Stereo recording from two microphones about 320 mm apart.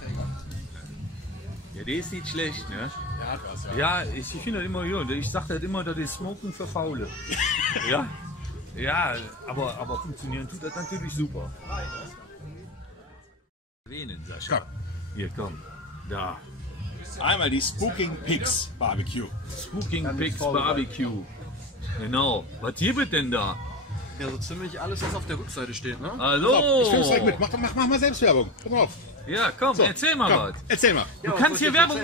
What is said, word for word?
Ja, der ist nicht schlecht, ne? Ja, das, ja. ja, ich finde das immer gut. Ich sage das immer, das ist Smoken für Faule. Ja, ja, aber, aber funktionieren tut das natürlich super. Erwähnen, Sascha. Komm. Hier, komm. Da. Einmal die Spooking Pigs Barbecue. Spooking Pigs Barbecue. Genau. Was hier wird denn da? Ja, so ziemlich alles, was auf der Rückseite steht, ne? Hallo! Ich film's direkt mit. Mach, mach, mach mal selbst Werbung. Komm auf. Ja, komm, so, erzähl mal komm, was. Erzähl mal. Du ja, kannst hier Werbung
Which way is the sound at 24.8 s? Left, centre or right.
Centre.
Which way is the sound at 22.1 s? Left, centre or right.
Centre.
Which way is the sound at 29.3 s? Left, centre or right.
Centre.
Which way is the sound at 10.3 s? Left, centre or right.
Centre.